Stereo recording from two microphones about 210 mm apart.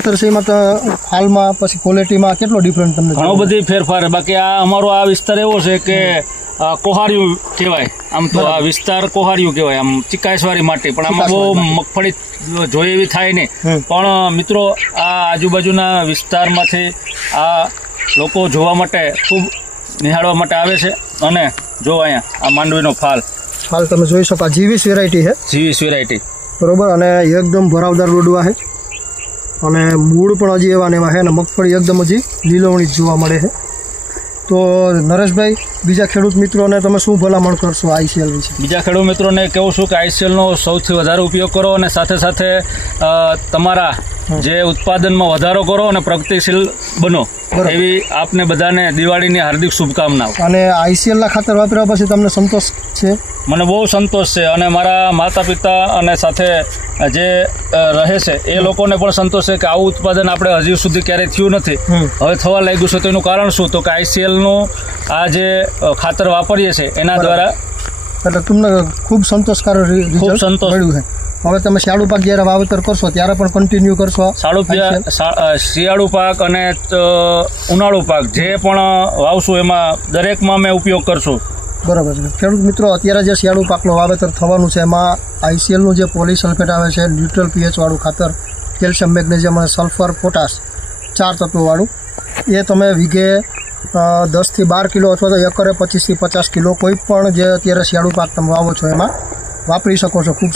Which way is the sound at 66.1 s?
35° right (ahead or behind).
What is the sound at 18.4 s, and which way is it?
Speech, centre (ahead or behind).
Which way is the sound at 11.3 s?
10° right (ahead or behind).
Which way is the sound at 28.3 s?
5° left (ahead or behind).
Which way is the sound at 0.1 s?
15° right (ahead or behind).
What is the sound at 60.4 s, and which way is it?
Speech, 35° right (ahead or behind).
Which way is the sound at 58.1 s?
35° right (ahead or behind).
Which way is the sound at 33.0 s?
5° right (ahead or behind).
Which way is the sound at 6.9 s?
40° right (ahead or behind).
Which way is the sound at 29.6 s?
Centre (ahead or behind).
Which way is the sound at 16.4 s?
40° right (ahead or behind).